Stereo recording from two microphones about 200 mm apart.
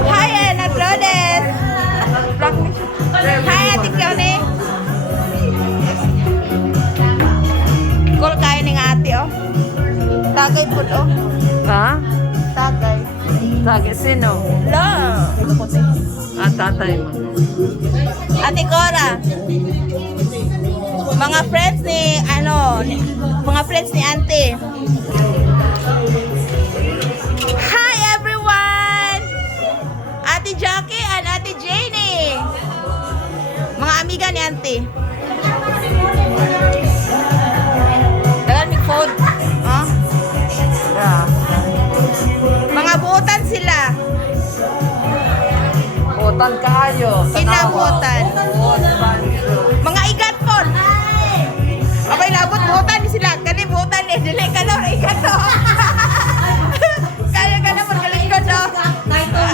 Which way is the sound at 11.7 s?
10° left (ahead or behind).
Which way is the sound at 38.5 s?
5° right (ahead or behind).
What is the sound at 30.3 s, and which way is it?
Music, centre (ahead or behind).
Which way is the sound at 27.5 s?
10° right (ahead or behind).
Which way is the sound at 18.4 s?
Centre (ahead or behind).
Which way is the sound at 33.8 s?
Centre (ahead or behind).